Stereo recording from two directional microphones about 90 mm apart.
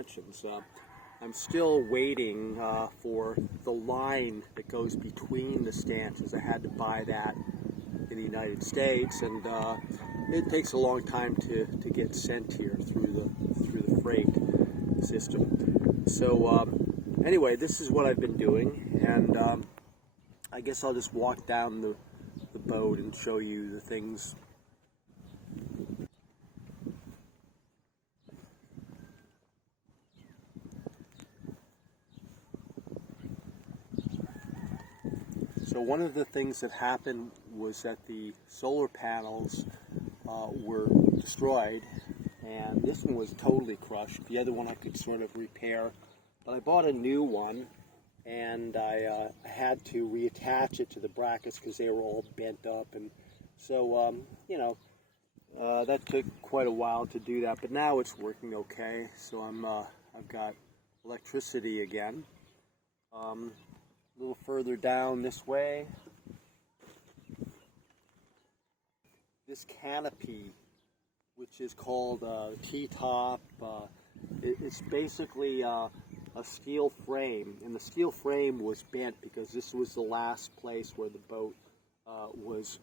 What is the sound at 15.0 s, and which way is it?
Speech, 35° left (ahead or behind).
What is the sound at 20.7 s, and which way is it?
Speech, 35° left (ahead or behind).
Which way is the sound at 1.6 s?
20° left (ahead or behind).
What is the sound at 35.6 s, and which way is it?
Speech, 40° left (ahead or behind).